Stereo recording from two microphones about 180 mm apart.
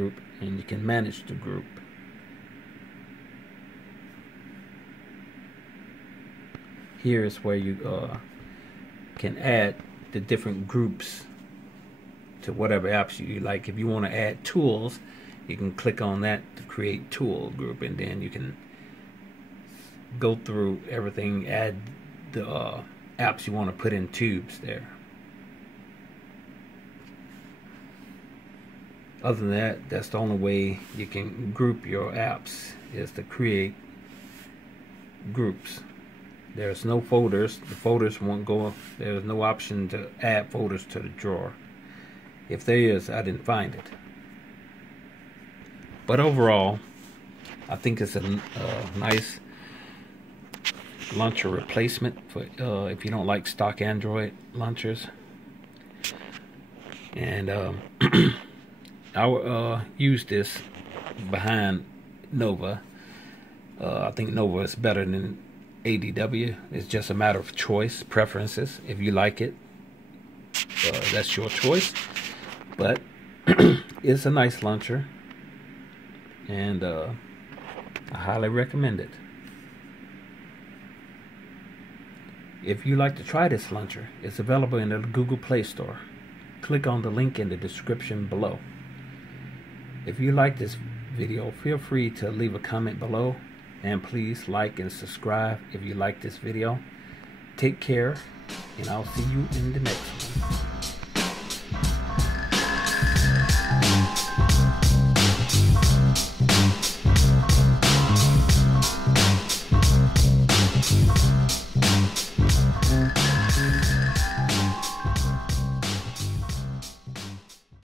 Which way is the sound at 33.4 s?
15° left (ahead or behind).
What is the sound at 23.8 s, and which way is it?
Speech, 20° left (ahead or behind).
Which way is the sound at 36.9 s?
15° left (ahead or behind).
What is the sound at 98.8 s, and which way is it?
Music, centre (ahead or behind).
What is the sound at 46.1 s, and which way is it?
Speech, 5° left (ahead or behind).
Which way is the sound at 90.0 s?
25° left (ahead or behind).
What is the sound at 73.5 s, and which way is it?
Speech, 25° left (ahead or behind).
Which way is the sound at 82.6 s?
20° left (ahead or behind).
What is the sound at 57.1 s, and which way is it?
Speech, 5° right (ahead or behind).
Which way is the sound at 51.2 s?
10° right (ahead or behind).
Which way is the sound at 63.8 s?
10° right (ahead or behind).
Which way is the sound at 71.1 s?
5° right (ahead or behind).